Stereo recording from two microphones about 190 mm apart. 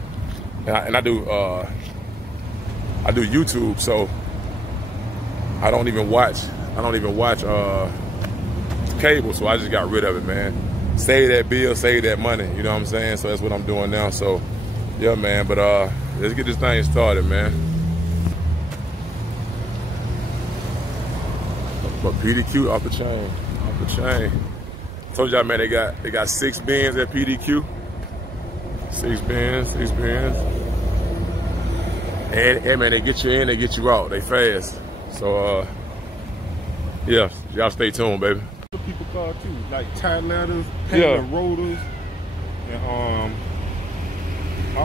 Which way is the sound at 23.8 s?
10° right (ahead or behind).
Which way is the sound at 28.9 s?
10° right (ahead or behind).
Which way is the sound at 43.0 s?
50° left (ahead or behind).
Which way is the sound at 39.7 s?
60° left (ahead or behind).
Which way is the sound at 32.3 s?
15° right (ahead or behind).